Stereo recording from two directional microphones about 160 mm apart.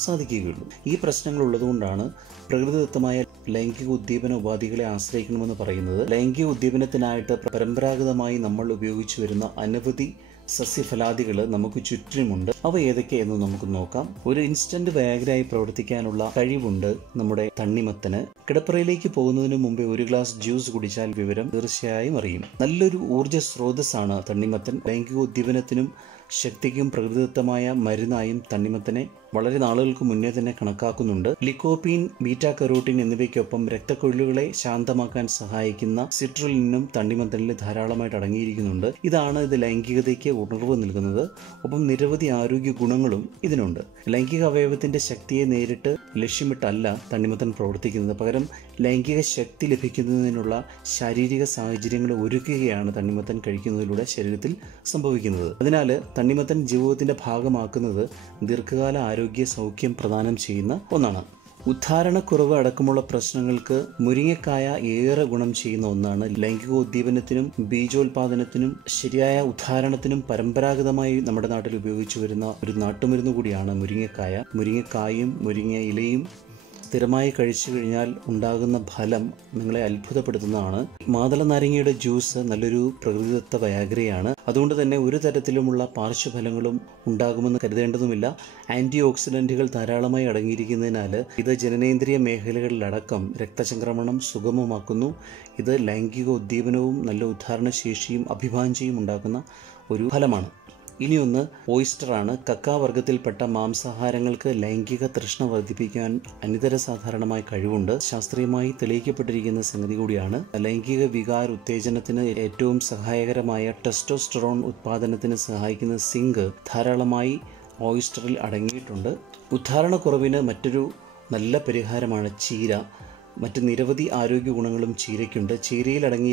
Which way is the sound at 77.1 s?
40° right (ahead or behind).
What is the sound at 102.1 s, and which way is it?
Speech, 40° right (ahead or behind).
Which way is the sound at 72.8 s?
40° right (ahead or behind).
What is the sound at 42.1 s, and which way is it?
Speech, 40° right (ahead or behind).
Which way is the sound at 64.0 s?
40° right (ahead or behind).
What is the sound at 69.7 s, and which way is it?
Speech, 40° right (ahead or behind).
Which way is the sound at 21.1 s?
35° right (ahead or behind).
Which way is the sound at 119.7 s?
40° right (ahead or behind).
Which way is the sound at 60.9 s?
35° right (ahead or behind).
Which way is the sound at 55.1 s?
40° right (ahead or behind).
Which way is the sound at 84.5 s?
40° right (ahead or behind).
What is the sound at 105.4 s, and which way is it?
Speech, 40° right (ahead or behind).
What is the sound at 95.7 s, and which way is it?
Speech, 40° right (ahead or behind).